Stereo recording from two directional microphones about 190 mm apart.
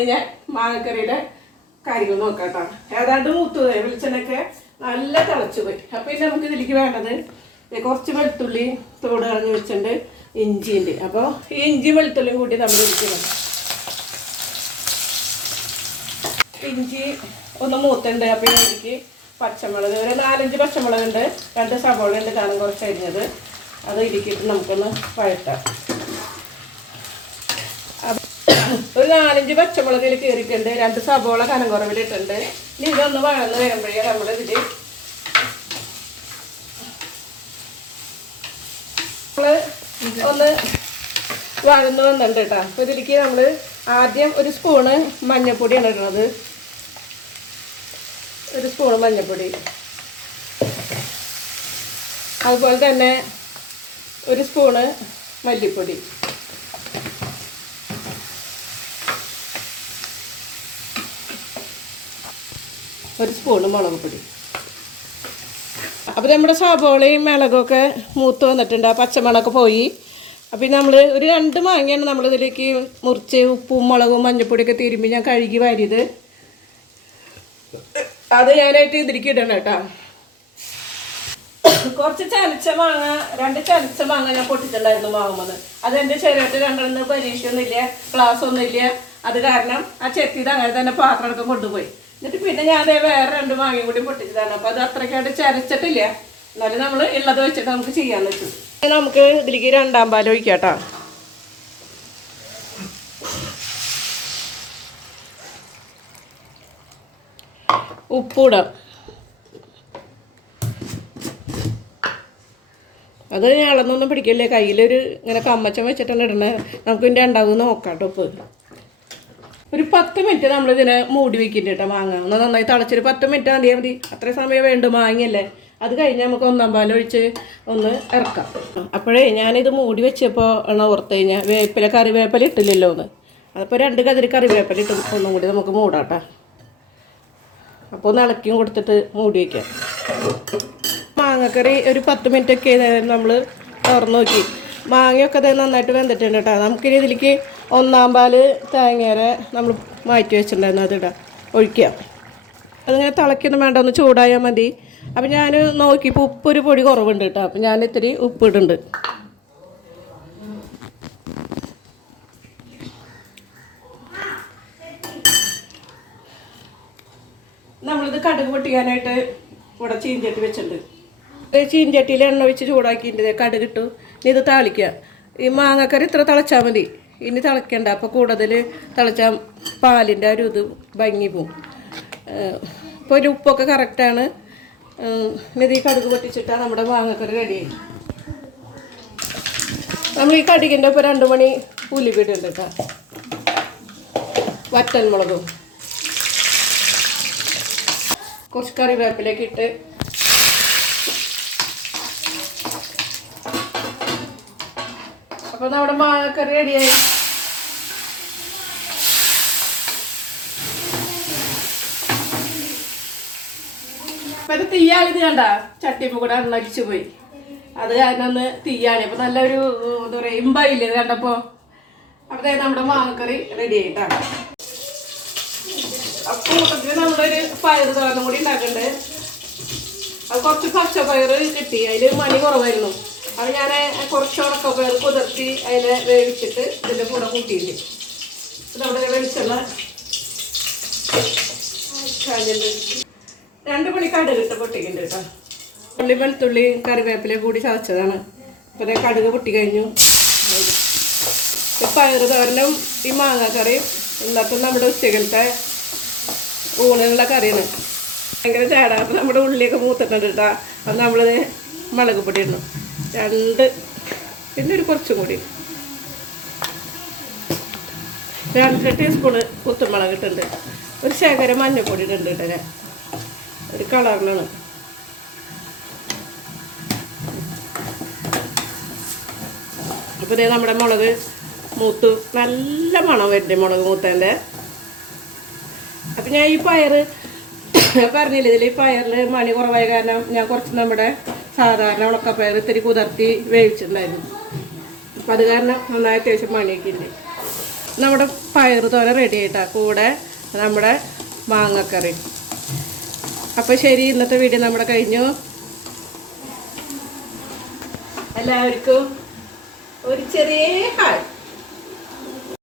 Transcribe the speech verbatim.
ഞാൻ മാങ്ങക്കറിയുടെ കാര്യങ്ങൾ നോക്കാം കേട്ടോ. ഏതാണ്ട് മൂത്ത് വെളിച്ചെണ്ണയൊക്കെ നല്ല തിളച്ചു പോയി. അപ്പം പിന്നെ നമുക്ക് ഇതിലേക്ക് വേണ്ടത് കുറച്ച് വെളുത്തുള്ളി തോട് കളഞ്ഞ് വെച്ചിട്ടുണ്ട്, ഇഞ്ചിയുണ്ട്. അപ്പോൾ ഈ ഇഞ്ചി വെളുത്തുള്ളിയും കൂട്ടി നമ്മൾ ഇരിക്കണം. ഇഞ്ചി ഒന്ന് മൂത്തുണ്ട്. അപ്പോൾ ഇതിലേക്ക് പച്ചമുളക് ഒരു നാലഞ്ച് പച്ചമുളകുണ്ട്, രണ്ട് സവോള ഉണ്ട്, കാണാൻ കുറച്ച് അരിഞ്ഞത്, അത് ഇരിക്കിയിട്ട് നമുക്കൊന്ന് വഴറ്റാം. ഒരു നാലഞ്ച് പച്ചമുളകിൽ കീറിയിട്ടുണ്ട്, രണ്ട് സവോള കനം കുറവിലിട്ടുണ്ട്. ഇനി ഇതൊന്ന് വഴന്ന് വരുമ്പോഴേ നമ്മളിതിൽ നമ്മൾ ഒന്ന് വഴന്ന് വന്നിട്ടുണ്ട് കേട്ടോ. അപ്പോൾ ഇതിലേക്ക് നമ്മൾ ആദ്യം ഒരു സ്പൂണ് മഞ്ഞൾപ്പൊടിയാണ് ഇടുന്നത്, ഒരു സ്പൂണ് മഞ്ഞൾപ്പൊടി. അതുപോലെ തന്നെ ഒരു സ്പൂണ് മല്ലിപ്പൊടി, ഒരു സ്പൂണ് മുളക് പൊടി. അപ്പോൾ നമ്മുടെ സവോളയും മുളകൊക്കെ മൂത്ത് വന്നിട്ടുണ്ട്, ആ പച്ചമണമൊക്കെ പോയി. അപ്പോൾ നമ്മൾ ഒരു രണ്ട് മാങ്ങയാണ് നമ്മളിതിലേക്ക് മുറിച്ച് ഉപ്പും മുളകും മഞ്ഞൾപ്പൊടിയൊക്കെ തിരുമ്പി ഞാൻ കഴുകി വാരിയത്, അത് ഞാനായിട്ട് ഇതിലേക്ക് ഇടണം കേട്ടോ. കുറച്ച് ചതച്ച മാങ്ങ, രണ്ട് ചതച്ച മാങ്ങ ഞാൻ പൊട്ടിച്ചിട്ടുണ്ടായിരുന്നു വാങ്ങുന്നത്. അതെൻ്റെ ശരീരത്തിൽ രണ്ടെണ്ണം പരീക്ഷയൊന്നുമില്ല, ക്ലാസ് ഒന്നുമില്ല. അത് കാരണം ആ ചെത്തിയത് അങ്ങനെ തന്നെ പാത്രമൊക്കെ കൊണ്ടുപോയി. എന്നിട്ട് പിന്നെ ഞാൻ അതേ വേറെ രണ്ട് മാങ്ങയും കൂടി പൊട്ടിച്ചതാണ്. അപ്പോൾ അത് അത്രയ്ക്കായിട്ട് ചരച്ചിട്ടില്ല, എന്നാലും നമ്മൾ ഉള്ളത് വെച്ചിട്ട് നമുക്ക് ചെയ്യാൻ വെച്ചത്. നമുക്ക് ഇതിലേക്ക് രണ്ടാം പാൽ ഒഴിക്കാം കേട്ടോ. ഉപ്പിടാം, അത് ഇളന്നൊന്നും പിടിക്കല്ലേ, കയ്യിലൊരു ഇങ്ങനെ കമ്മച്ചം വെച്ചിട്ടാണ് ഇടണത്. നമുക്ക് ഇതിൻ്റെ ഉണ്ടാവും നോക്കാം കേട്ടോ. ഉപ്പ് ഒരു പത്ത് മിനിറ്റ് നമ്മളിതിനെ മൂടി വയ്ക്കുന്നുണ്ട് കേട്ടോ. മാങ്ങ ഒന്ന് നന്നായി തിളച്ചൊരു പത്ത് മിനിറ്റ് മതിയാൽ മതി, അത്രയും സമയം വേണ്ട മാങ്ങയല്ലേ. അത് കഴിഞ്ഞ് നമുക്ക് ഒന്നാം പാലൊഴിച്ച് ഒന്ന് ഇറക്കാം. അപ്പോഴേ ഞാനിത് മൂടി വെച്ചപ്പോൾ ആണ് ഓർത്ത് കഴിഞ്ഞാൽ വേപ്പില കറിവേപ്പില ഇട്ടില്ലല്ലോ ഒന്ന്. അതിപ്പോൾ രണ്ട് കതിരി കറിവേപ്പില ഇട്ട് ഒന്നും കൂടി നമുക്ക് മൂടാട്ടോ. അപ്പോൾ ഒന്ന് ഇളക്കിയും കൊടുത്തിട്ട് മൂടി വയ്ക്കാം. മാങ്ങക്കറി ഒരു പത്ത് മിനിറ്റൊക്കെ നമ്മൾ തുറന്ന് നോക്കി, മാങ്ങയൊക്കെ അത് നന്നായിട്ട് വെന്തിട്ടുണ്ട് കേട്ടോ. നമുക്കിനി ഇതിലേക്ക് ഒന്നാം പാൽ തേങ്ങേരെ നമ്മൾ മാറ്റി വെച്ചിട്ടുണ്ടായിരുന്നു, അതിടാം, ഒഴിക്കാം. അതിങ്ങനെ തിളയ്ക്കൊന്നും വേണ്ട, ഒന്ന് ചൂടായാൽ മതി. അപ്പം ഞാൻ നോക്കിയപ്പോൾ ഉപ്പ് ഒരു പൊടി കുറവുണ്ട് കേട്ടോ. അപ്പം ഞാൻ ഇത്തിരി ഉപ്പ് ഇടുന്നുണ്ട്. നമ്മളിത് കടുക് പൊട്ടിക്കാനായിട്ട് ഇവിടെ ചീഞ്ചട്ടി വെച്ചിട്ടുണ്ട്. ചീഞ്ചട്ടിയിൽ എണ്ണ ഒഴിച്ച് ചൂടാക്കിയിട്ട് കടുകിട്ടു. ഇനി ഇത് താളിക്കുക. ഈ മാങ്ങക്കറി ഇത്ര തിളച്ചാൽ മതി, ഇനി തിളയ്ക്കണ്ട. അപ്പോൾ കൂടുതൽ തിളച്ചാൽ പാലിൻ്റെ ഒരു ഇത് ഭംഗി പോവും. ഇപ്പോൾ ഒരു ഉപ്പൊക്കെ കറക്റ്റാണ്. ഇനി ഇത് ഈ കടുക് പൊട്ടിച്ചിട്ടാൽ നമ്മുടെ മാങ്ങക്കറി റെഡിയായി. നമ്മൾ ഈ കടുകിൻ്റെ ഇപ്പോൾ രണ്ട് മണി ഉലുവിടുന്നുണ്ട് കേട്ടോ, വറ്റൽമുളകും കുറച്ച് കറിവേപ്പിലേക്ക് ഇട്ട് അപ്പോൾ നമ്മുടെ മാങ്ങക്കറി റെഡിയായി. അപ്പം ഇത് തീയാളിത് കണ്ട ചട്ടിപ്പ് കൂടെ അണ്ണടിച്ചു പോയി. അത് കാരണം ഒന്ന് തീയാളി. അപ്പോൾ നല്ലൊരു എന്താ പറയുക ഇമ്പായില്ലേ ഇത് കണ്ടപ്പോൾ. അപ്പോൾ നമ്മുടെ മാങ്ങക്കറി റെഡി ആയിട്ടാണ്. അപ്പോൾ കൂട്ടത്തിൽ നമ്മളൊരു പയർ തോരനും കൂടി ഉണ്ടാക്കുന്നുണ്ട്. അത് കുറച്ച് പച്ചപ്പയർ കിട്ടി, അതിൽ മണി കുറവായിരുന്നു. അത് ഞാൻ കുറച്ച് ഉണക്കപ്പയർ കുതിർത്തി അതിനെ വേവിച്ചിട്ട് ഇതിൻ്റെ കൂടെ കൂട്ടിയിട്ട് നമ്മുടെ വെളിച്ചെണ്ണ രണ്ട് മണി കടുക് ഇട്ട് പൊട്ടിക്കുന്നുണ്ട് കേട്ടോ. ഉള്ളി വെളുത്തുള്ളി കറിവേപ്പില കൂടി ചതച്ചതാണ്. അപ്പോൾ കടുക് പൊട്ടി കഴിഞ്ഞു. പയർ തോരനും ഈ മാങ്ങാക്കറിയും ഇന്നത്തെ നമ്മുടെ ഉച്ചകലത്തെ ഊണിനുള്ള കറിയാണ്. ഭയങ്കര ചേടാ. അപ്പോൾ നമ്മുടെ ഉള്ളിയൊക്കെ മൂത്തിട്ടുണ്ട് കേട്ടോ. അത് നമ്മളിത് മുളക് പൊടി ഇടണം രണ്ട്, പിന്നെ ഒരു കുറച്ചും കൂടി രണ്ട് ടീസ്പൂണ് കുത്തുമുളക് ഇട്ടുണ്ട്. ഒരു ശേഖരം മഞ്ഞൾപ്പൊടി ഇട്ടുണ്ട് കേട്ടോ, ഒരു കളറിനാണ്. അപ്പോൾ ഇതേ നമ്മുടെ മുളക് മൂത്ത് നല്ല മണം വരുന്നുണ്ട് മുളക് മൂത്തേൻ്റെ. അപ്പം ഞാൻ ഈ പയർ പറഞ്ഞില്ല, ഇതിൽ ഈ പയറിൽ മണി കുറവായ കാരണം ഞാൻ കുറച്ച് നമ്മുടെ സാധാരണ ഉണക്കപ്പയർ ഇത്തിരി കുതിർത്തി വേവിച്ചിട്ടുണ്ടായിരുന്നു. അപ്പം അത് കാരണം നന്നായി അത്യാവശ്യം മണിയൊക്കെ ഉണ്ട്. നമ്മുടെ പയർ തോര റെഡി ആയിട്ടാണ്, കൂടെ നമ്മുടെ മാങ്ങക്കറി. അപ്പോൾ ശരി, ഇന്നത്തെ വീഡിയോ നമ്മുടെ കഴിഞ്ഞു. എല്ലാവർക്കും ഒരു ചെറിയ ഹായ്.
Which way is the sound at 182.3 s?
55° left (ahead or behind).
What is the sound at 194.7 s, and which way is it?
Speech, 50° left (ahead or behind).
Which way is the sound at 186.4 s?
50° left (ahead or behind).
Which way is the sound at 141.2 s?
60° left (ahead or behind).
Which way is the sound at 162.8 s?
5° left (ahead or behind).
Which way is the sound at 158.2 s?
45° left (ahead or behind).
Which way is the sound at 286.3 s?
45° right (ahead or behind).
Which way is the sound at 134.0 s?
40° left (ahead or behind).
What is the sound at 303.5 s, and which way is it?
Speech, 50° right (ahead or behind).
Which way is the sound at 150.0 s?
55° left (ahead or behind).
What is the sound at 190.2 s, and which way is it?
Speech, 50° left (ahead or behind).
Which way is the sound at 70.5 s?
40° left (ahead or behind).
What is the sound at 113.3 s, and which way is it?
Speech, 45° left (ahead or behind).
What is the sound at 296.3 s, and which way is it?
Speech, 50° right (ahead or behind).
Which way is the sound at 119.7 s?
40° left (ahead or behind).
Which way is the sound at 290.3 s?
50° right (ahead or behind).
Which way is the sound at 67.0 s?
35° left (ahead or behind).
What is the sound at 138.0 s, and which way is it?
Speech, 50° left (ahead or behind).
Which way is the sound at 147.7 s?
40° left (ahead or behind).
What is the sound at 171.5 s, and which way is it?
A woman's voice, 45° left (ahead or behind).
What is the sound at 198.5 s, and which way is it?
Speech, 45° left (ahead or behind).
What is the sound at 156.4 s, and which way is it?
Speech, 40° left (ahead or behind).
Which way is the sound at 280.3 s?
45° right (ahead or behind).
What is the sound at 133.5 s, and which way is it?
Speech, 40° left (ahead or behind).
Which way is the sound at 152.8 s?
35° left (ahead or behind).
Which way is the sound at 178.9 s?
50° left (ahead or behind).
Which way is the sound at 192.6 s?
50° left (ahead or behind).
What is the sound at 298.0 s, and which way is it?
Speech, 50° right (ahead or behind).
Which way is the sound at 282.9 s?
40° right (ahead or behind).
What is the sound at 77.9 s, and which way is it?
A woman's voice, 50° left (ahead or behind).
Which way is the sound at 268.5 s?
55° right (ahead or behind).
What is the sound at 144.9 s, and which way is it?
A woman's voice, 55° left (ahead or behind).